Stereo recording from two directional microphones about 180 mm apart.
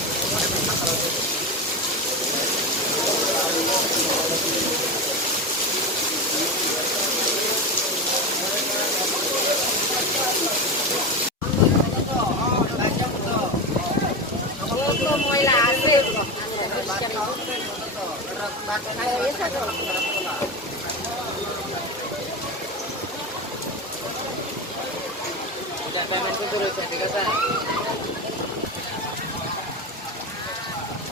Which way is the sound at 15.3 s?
20° left (ahead or behind).